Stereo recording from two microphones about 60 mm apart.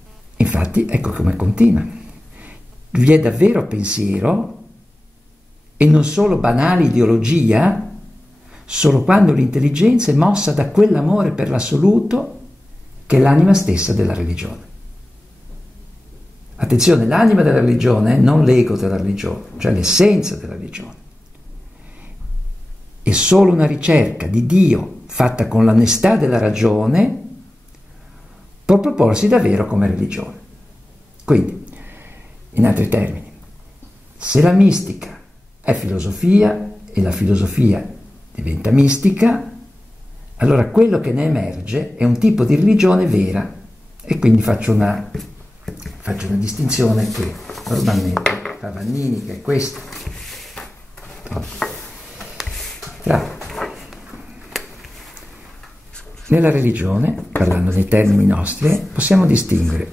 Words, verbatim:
Infatti ecco come continua. Vi è davvero pensiero e non solo banale ideologia, solo quando l'intelligenza è mossa da quell'amore per l'assoluto che è l'anima stessa della religione. Attenzione, l'anima della religione, non l'ego della religione, cioè l'essenza della religione. È solo una ricerca di Dio fatta con l'onestà della ragione può proporsi davvero come religione. Quindi, in altri termini, se la mistica è filosofia e la filosofia diventa mistica, allora quello che ne emerge è un tipo di religione vera. E quindi faccio una, faccio una distinzione che normalmente tra Vannini, che è questa, tra nella religione, parlando nei termini nostri, possiamo distinguere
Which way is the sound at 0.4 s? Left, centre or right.
Centre.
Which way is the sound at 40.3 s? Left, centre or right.
Centre.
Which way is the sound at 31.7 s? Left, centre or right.
Right.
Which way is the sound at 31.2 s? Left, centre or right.
Centre.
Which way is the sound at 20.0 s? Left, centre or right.
Centre.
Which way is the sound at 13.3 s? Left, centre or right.
Centre.